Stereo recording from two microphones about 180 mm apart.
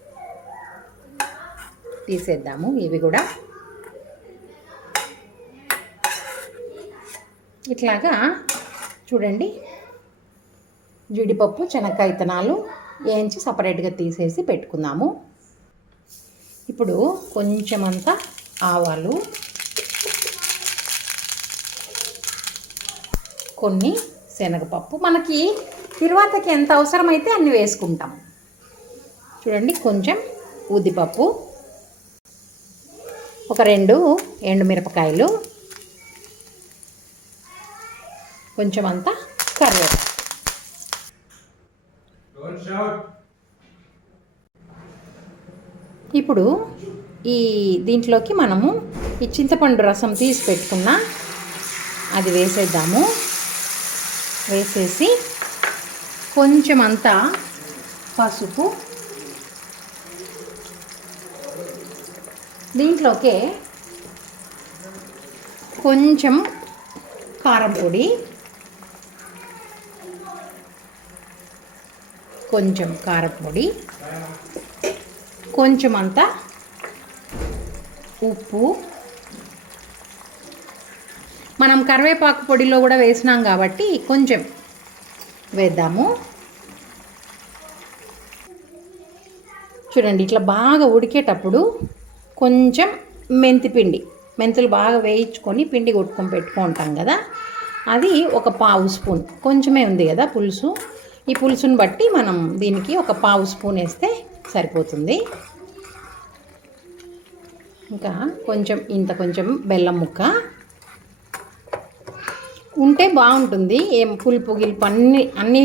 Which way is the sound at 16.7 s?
40° right (ahead or behind).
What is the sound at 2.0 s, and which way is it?
Speech, 50° right (ahead or behind).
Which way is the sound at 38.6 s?
35° right (ahead or behind).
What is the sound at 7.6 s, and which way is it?
Speech, 50° right (ahead or behind).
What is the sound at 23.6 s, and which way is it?
Speech, 30° right (ahead or behind).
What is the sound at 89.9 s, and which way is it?
A woman's voice, 30° right (ahead or behind).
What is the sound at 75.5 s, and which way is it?
Speech, 45° right (ahead or behind).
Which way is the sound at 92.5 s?
35° right (ahead or behind).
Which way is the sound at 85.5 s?
55° right (ahead or behind).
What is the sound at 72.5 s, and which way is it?
A woman's voice, 40° right (ahead or behind).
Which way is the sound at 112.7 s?
35° right (ahead or behind).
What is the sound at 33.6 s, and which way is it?
Speech, 35° right (ahead or behind).